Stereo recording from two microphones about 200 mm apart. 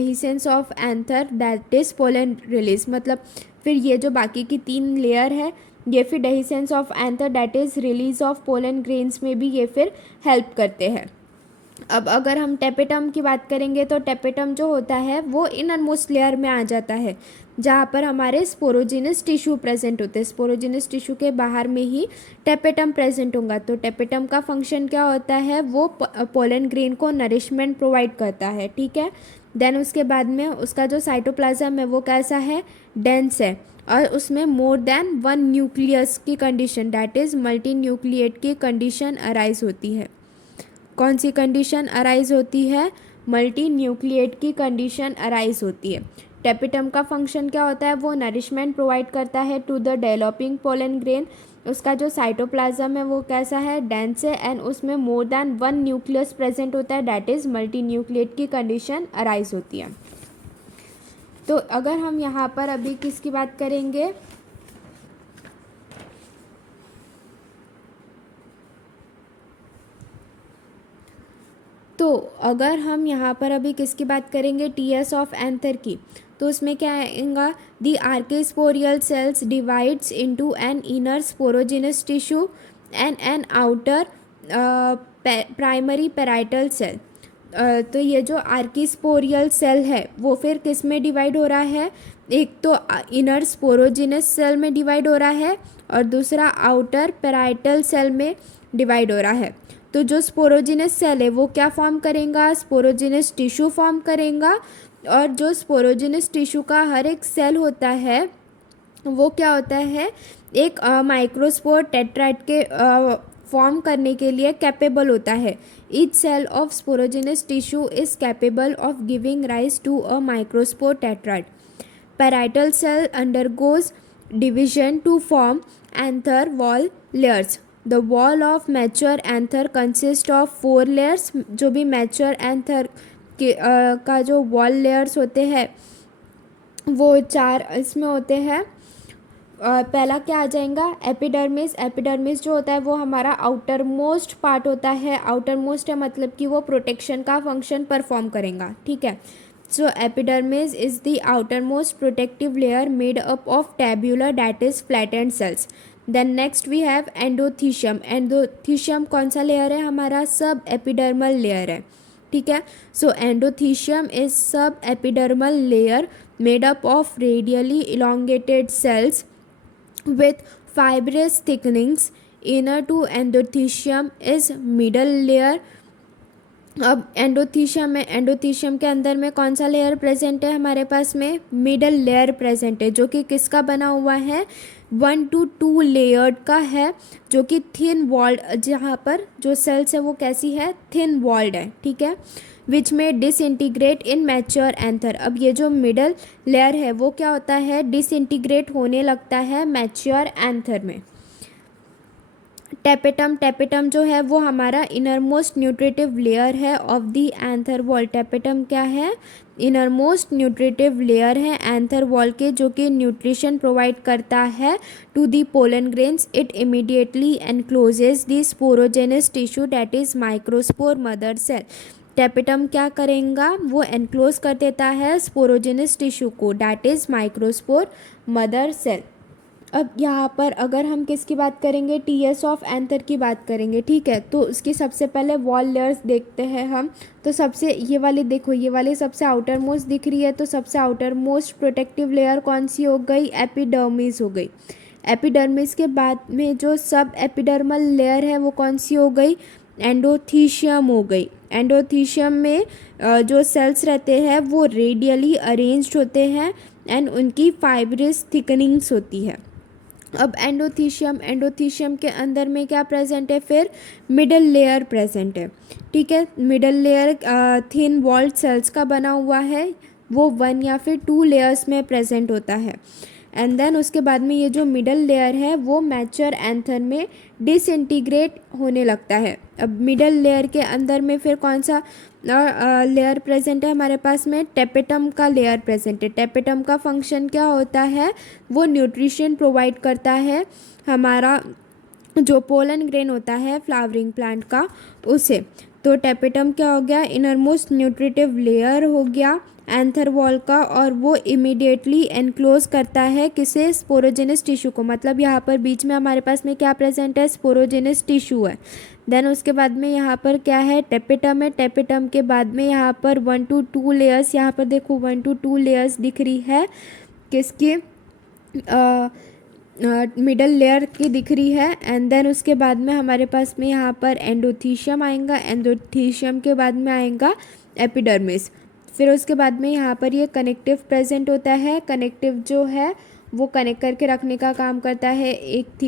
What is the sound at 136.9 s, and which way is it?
A woman's voice, 40° left (ahead or behind).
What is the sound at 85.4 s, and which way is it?
A woman's voice, 55° left (ahead or behind).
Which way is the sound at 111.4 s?
45° left (ahead or behind).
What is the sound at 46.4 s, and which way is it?
A woman's voice, 45° left (ahead or behind).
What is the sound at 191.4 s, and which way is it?
A woman's voice, 55° left (ahead or behind).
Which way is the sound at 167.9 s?
60° left (ahead or behind).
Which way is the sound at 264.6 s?
50° left (ahead or behind).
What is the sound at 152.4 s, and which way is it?
A woman's voice, 40° left (ahead or behind).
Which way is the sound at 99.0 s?
50° left (ahead or behind).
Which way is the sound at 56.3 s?
35° left (ahead or behind).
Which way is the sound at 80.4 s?
50° left (ahead or behind).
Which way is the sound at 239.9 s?
40° left (ahead or behind).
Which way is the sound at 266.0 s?
40° left (ahead or behind).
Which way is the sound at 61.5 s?
25° left (ahead or behind).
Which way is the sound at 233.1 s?
40° left (ahead or behind).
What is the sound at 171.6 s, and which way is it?
A woman's voice, 65° left (ahead or behind).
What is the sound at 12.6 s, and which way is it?
A woman's voice, 50° left (ahead or behind).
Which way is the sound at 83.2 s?
65° left (ahead or behind).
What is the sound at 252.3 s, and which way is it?
A woman's voice, 55° left (ahead or behind).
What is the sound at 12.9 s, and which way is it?
A woman's voice, 30° left (ahead or behind).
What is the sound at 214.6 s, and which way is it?
A woman's voice, 45° left (ahead or behind).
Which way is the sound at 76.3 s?
50° left (ahead or behind).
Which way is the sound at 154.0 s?
55° left (ahead or behind).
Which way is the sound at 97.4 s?
65° left (ahead or behind).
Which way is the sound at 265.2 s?
60° left (ahead or behind).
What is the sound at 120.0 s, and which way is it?
A woman's voice, 50° left (ahead or behind).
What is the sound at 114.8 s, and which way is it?
A woman's voice, 55° left (ahead or behind).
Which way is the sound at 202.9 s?
50° left (ahead or behind).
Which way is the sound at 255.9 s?
55° left (ahead or behind).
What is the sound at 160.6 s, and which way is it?
Speech, 55° left (ahead or behind).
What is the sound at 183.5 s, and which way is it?
A woman's voice, 45° left (ahead or behind).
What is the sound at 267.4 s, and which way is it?
A woman's voice, 55° left (ahead or behind).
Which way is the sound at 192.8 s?
55° left (ahead or behind).